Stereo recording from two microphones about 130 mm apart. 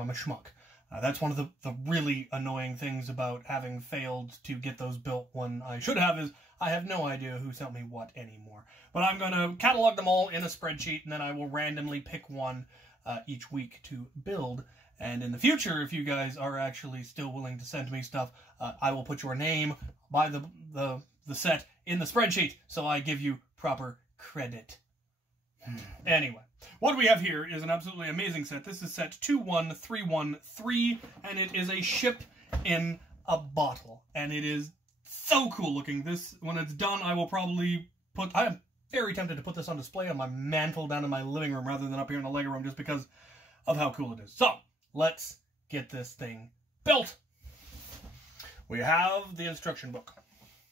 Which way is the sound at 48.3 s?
25° left (ahead or behind).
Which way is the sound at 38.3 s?
10° left (ahead or behind).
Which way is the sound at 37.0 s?
5° right (ahead or behind).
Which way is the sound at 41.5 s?
10° right (ahead or behind).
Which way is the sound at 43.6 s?
5° right (ahead or behind).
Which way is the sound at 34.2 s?
5° right (ahead or behind).